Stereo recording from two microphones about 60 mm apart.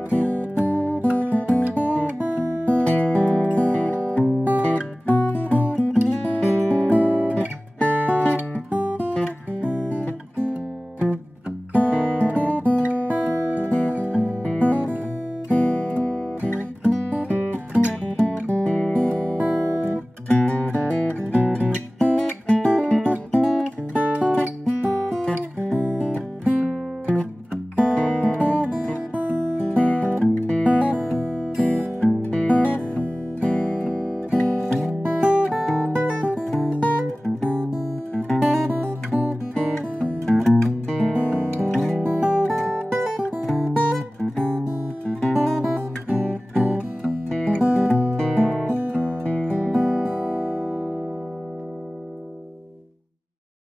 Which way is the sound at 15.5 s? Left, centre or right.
Left.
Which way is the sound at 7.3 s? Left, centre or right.
Left.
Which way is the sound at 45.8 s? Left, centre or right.
Right.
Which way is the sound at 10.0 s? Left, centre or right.
Left.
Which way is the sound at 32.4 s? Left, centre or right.
Left.